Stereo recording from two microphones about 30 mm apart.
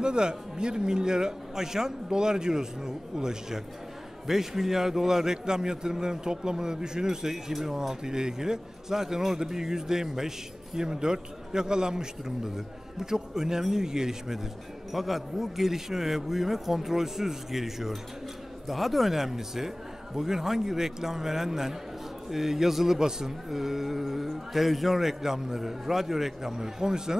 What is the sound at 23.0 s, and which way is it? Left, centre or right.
Speech, centre.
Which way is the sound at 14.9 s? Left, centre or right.
Centre.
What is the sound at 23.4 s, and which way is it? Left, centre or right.
A man's voice, centre.